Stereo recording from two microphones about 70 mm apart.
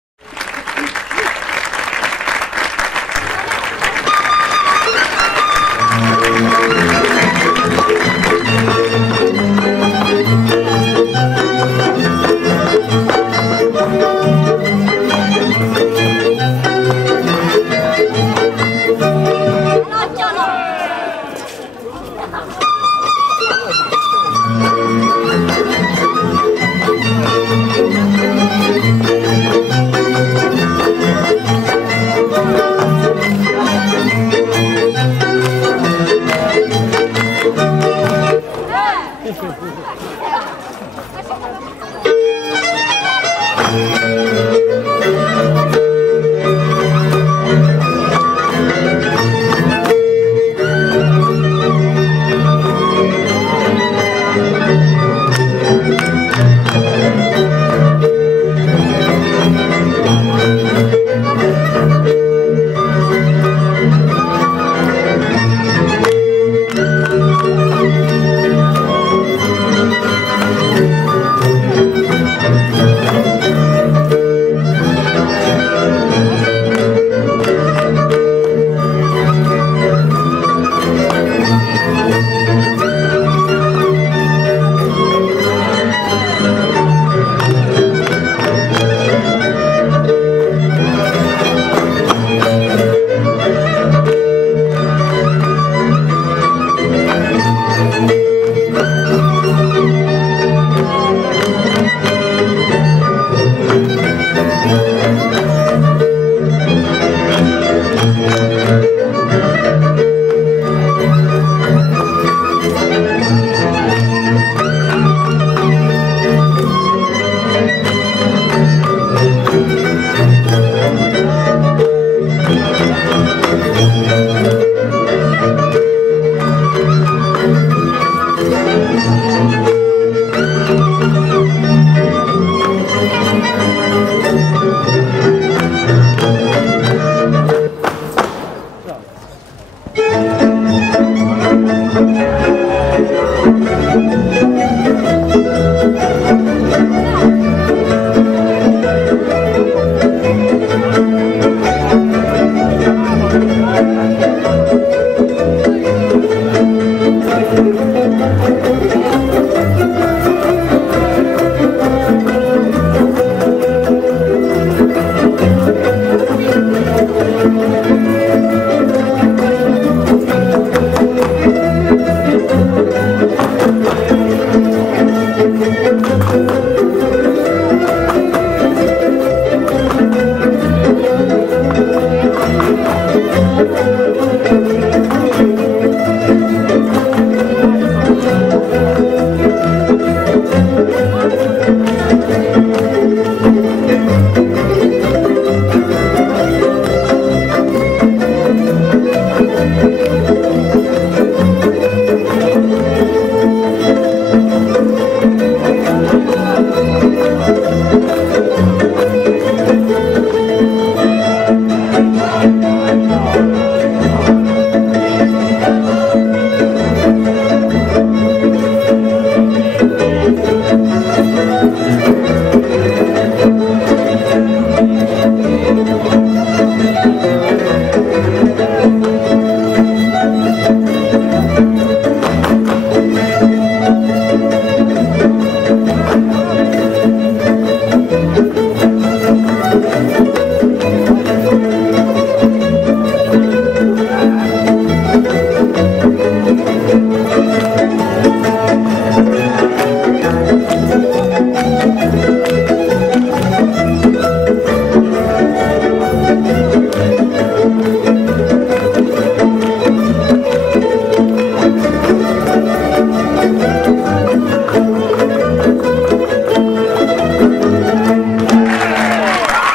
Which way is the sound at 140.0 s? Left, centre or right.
Centre.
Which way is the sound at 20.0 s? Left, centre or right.
Centre.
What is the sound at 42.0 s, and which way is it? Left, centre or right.
Music, centre.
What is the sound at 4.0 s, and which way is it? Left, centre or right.
Music, centre.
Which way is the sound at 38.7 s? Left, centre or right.
Centre.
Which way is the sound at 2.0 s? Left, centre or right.
Centre.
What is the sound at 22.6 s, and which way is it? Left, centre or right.
Music, centre.